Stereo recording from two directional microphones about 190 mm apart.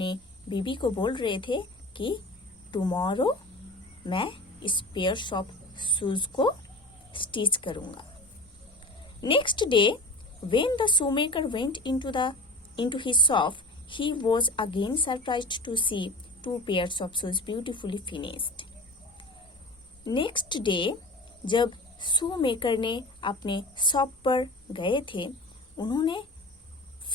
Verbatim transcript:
बीबी को बोल रहे थे कि टुमारो मैं इस पेयर्स ऑफ शूज को स्टिच करूँगा। Next day when the shoemaker went into the into his shop, he was again surprised to see two pairs of shoes beautifully finished. Next day जब शू मेकर ने अपने shop पर गए थे, उन्होंने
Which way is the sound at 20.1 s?
25° left (ahead or behind).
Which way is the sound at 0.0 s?
25° left (ahead or behind).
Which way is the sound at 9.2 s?
25° left (ahead or behind).